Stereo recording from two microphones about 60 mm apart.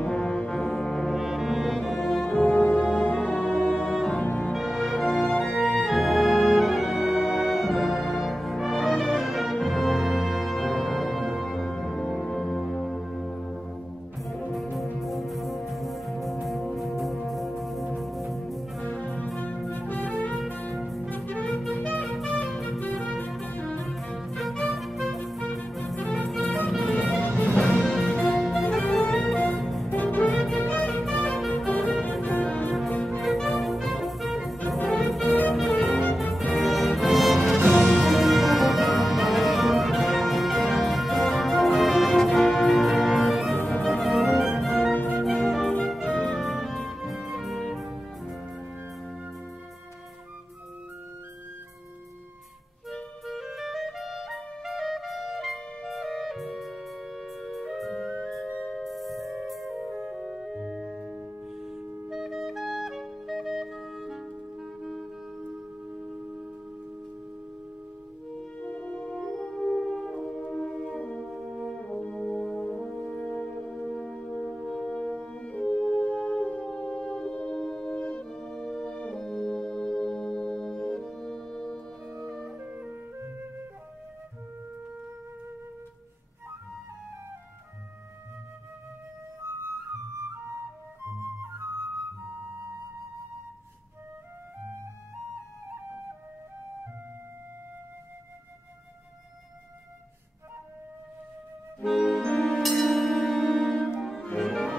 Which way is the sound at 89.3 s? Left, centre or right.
Right.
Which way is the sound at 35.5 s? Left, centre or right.
Centre.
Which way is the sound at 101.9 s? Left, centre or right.
Centre.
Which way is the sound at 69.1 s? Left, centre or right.
Centre.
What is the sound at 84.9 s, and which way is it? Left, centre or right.
Wind instrument, centre.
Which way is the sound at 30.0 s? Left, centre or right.
Left.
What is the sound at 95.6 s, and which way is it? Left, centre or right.
Flute, right.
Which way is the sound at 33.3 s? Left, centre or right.
Centre.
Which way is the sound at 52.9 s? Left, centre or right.
Centre.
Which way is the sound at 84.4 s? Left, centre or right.
Right.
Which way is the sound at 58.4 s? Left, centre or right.
Centre.